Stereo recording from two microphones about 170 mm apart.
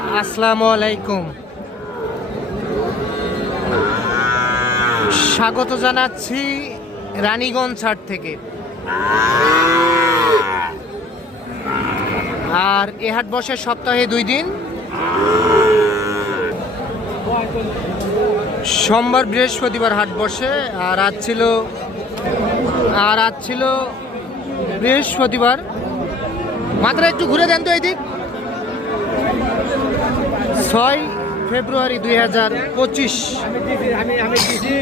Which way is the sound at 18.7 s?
5° left (ahead or behind).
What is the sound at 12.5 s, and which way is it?
Speech, 5° left (ahead or behind).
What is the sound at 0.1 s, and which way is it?
Speech, 5° left (ahead or behind).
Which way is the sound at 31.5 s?
10° left (ahead or behind).